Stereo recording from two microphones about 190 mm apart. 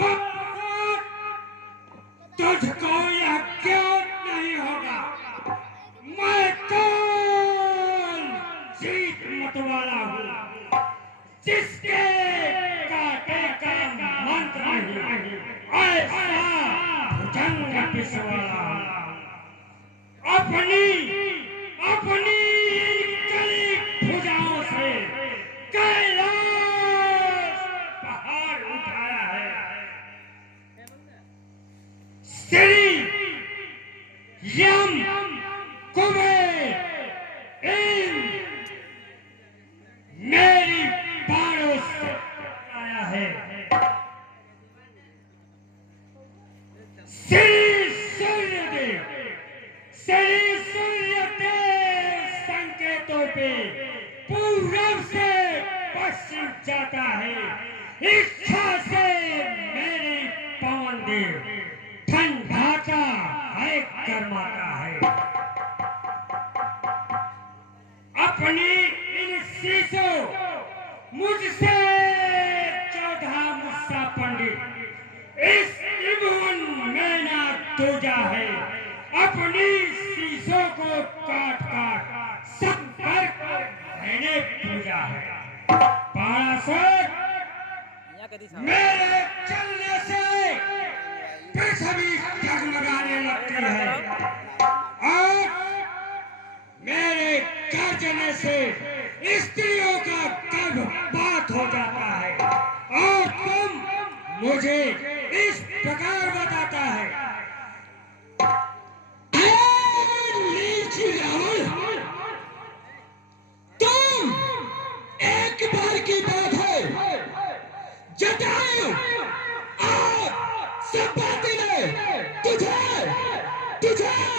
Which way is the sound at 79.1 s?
50° left (ahead or behind).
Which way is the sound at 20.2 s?
50° left (ahead or behind).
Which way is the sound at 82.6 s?
45° left (ahead or behind).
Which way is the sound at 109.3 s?
55° left (ahead or behind).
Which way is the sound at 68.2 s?
50° left (ahead or behind).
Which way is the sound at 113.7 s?
55° left (ahead or behind).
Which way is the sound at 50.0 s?
50° left (ahead or behind).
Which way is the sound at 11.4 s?
50° left (ahead or behind).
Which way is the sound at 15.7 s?
50° left (ahead or behind).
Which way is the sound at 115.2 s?
55° left (ahead or behind).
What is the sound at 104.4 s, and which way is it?
A man's voice, 55° left (ahead or behind).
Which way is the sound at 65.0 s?
50° left (ahead or behind).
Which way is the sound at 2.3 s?
55° left (ahead or behind).